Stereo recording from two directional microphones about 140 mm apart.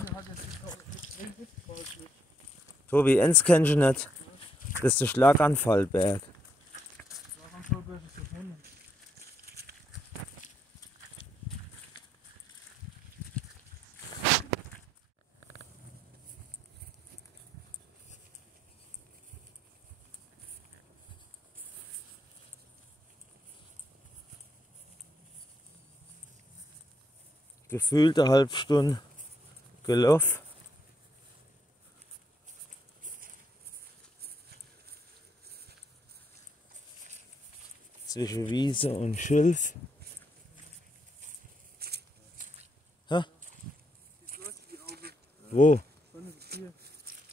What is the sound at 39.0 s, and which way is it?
Speech, 55° left (ahead or behind).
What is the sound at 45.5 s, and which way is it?
Speech, 60° left (ahead or behind).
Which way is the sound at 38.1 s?
25° left (ahead or behind).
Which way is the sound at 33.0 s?
75° right (ahead or behind).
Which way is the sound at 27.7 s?
20° left (ahead or behind).